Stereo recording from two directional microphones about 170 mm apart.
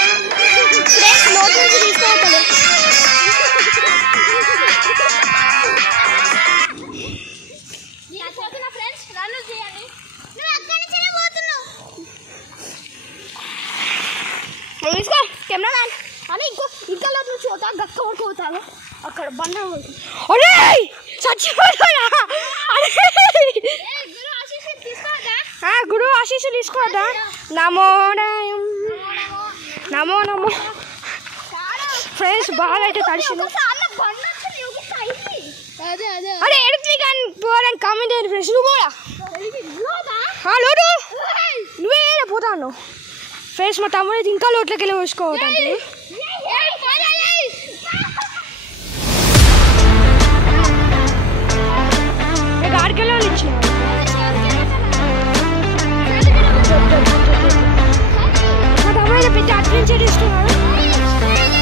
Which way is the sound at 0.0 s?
70° right (ahead or behind).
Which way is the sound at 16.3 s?
30° right (ahead or behind).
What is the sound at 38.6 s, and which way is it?
Speech, 40° right (ahead or behind).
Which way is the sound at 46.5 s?
60° left (ahead or behind).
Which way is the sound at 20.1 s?
Centre (ahead or behind).